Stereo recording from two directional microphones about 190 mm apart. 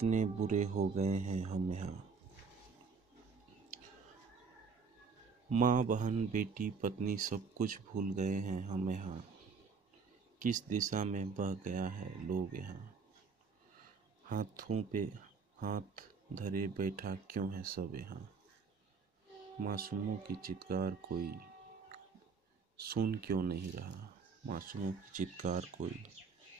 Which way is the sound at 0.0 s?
40° right (ahead or behind).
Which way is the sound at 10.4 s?
45° right (ahead or behind).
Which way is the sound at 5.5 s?
40° right (ahead or behind).